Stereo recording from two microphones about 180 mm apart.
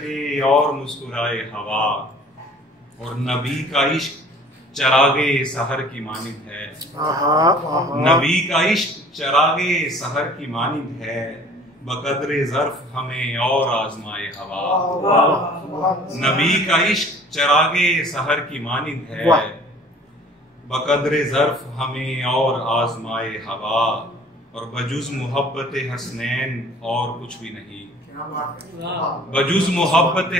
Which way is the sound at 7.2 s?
20° right (ahead or behind).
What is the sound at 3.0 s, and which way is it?
A man's voice, centre (ahead or behind).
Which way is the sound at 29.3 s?
5° left (ahead or behind).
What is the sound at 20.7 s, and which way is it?
Speech, 5° left (ahead or behind).